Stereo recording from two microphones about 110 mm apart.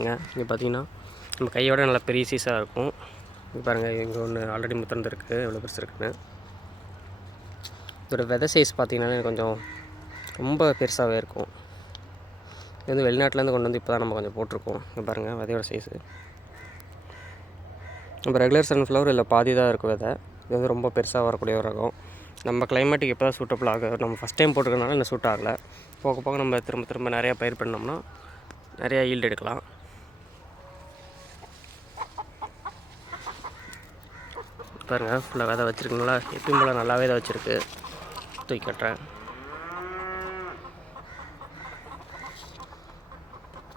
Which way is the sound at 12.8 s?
35° left (ahead or behind).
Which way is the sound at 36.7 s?
15° left (ahead or behind).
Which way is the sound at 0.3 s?
45° left (ahead or behind).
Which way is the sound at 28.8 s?
Centre (ahead or behind).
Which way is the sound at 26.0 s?
5° left (ahead or behind).